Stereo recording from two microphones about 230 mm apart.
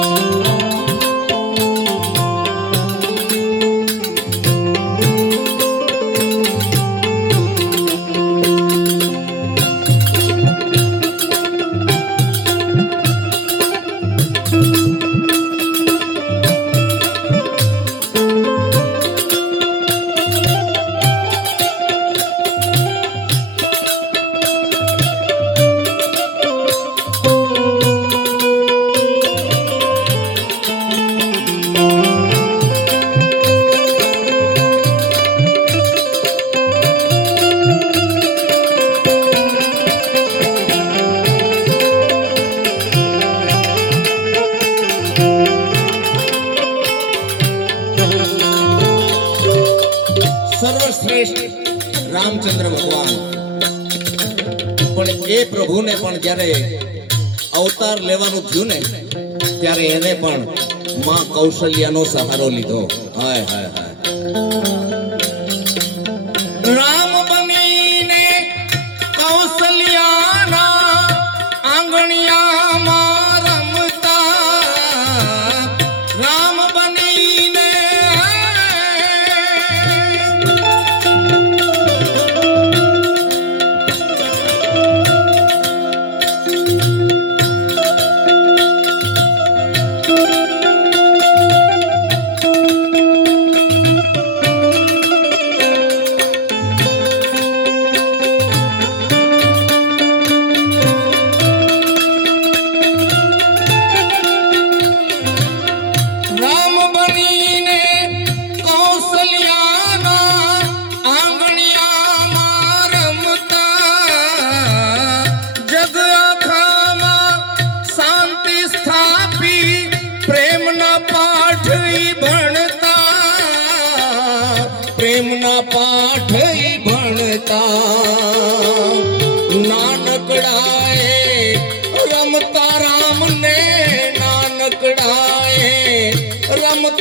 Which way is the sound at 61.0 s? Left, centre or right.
Right.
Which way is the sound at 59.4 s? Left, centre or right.
Right.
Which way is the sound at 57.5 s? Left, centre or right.
Right.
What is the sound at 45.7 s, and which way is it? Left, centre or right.
Music, right.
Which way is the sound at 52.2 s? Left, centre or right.
Right.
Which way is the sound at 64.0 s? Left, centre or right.
Right.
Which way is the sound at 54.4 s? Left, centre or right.
Right.